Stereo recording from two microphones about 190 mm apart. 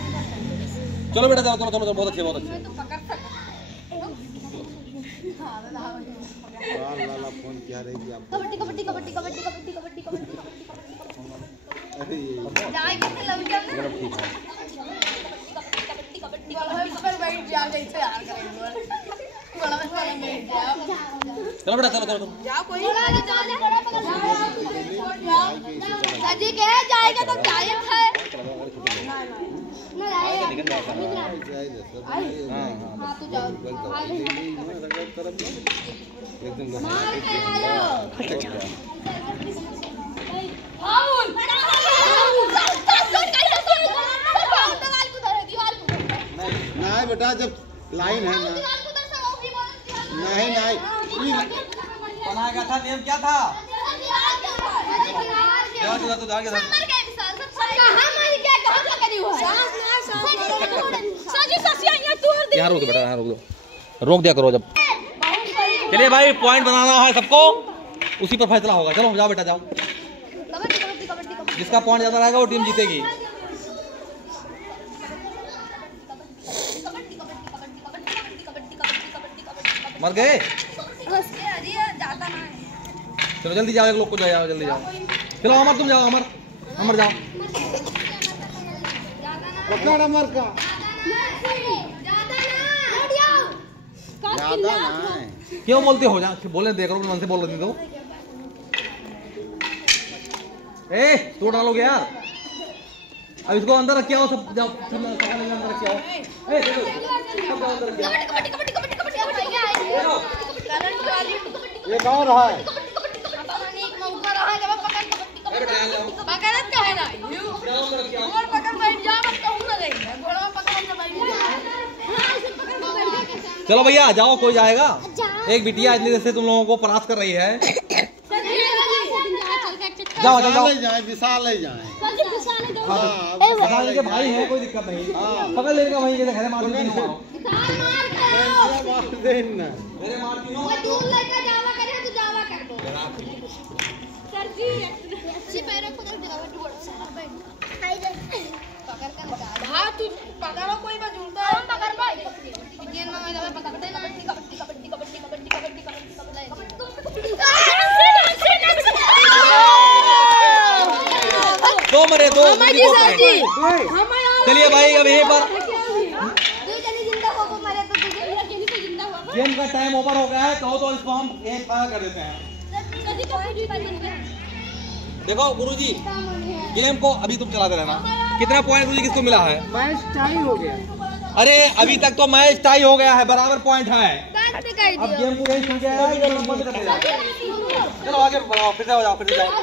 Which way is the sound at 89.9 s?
55° right (ahead or behind).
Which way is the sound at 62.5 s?
65° right (ahead or behind).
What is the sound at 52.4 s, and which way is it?
A man's voice, 20° right (ahead or behind).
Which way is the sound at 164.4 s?
55° right (ahead or behind).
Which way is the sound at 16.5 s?
15° right (ahead or behind).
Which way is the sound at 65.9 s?
25° right (ahead or behind).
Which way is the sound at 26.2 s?
5° left (ahead or behind).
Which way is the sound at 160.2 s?
5° right (ahead or behind).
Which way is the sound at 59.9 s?
15° left (ahead or behind).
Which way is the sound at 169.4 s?
40° right (ahead or behind).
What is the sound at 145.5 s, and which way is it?
Chatter, 20° right (ahead or behind).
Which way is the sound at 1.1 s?
30° right (ahead or behind).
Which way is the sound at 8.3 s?
25° right (ahead or behind).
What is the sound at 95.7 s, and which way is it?
A man's voice, 40° right (ahead or behind).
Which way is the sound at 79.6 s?
55° right (ahead or behind).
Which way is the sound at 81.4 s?
10° right (ahead or behind).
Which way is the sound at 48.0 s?
65° right (ahead or behind).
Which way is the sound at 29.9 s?
30° left (ahead or behind).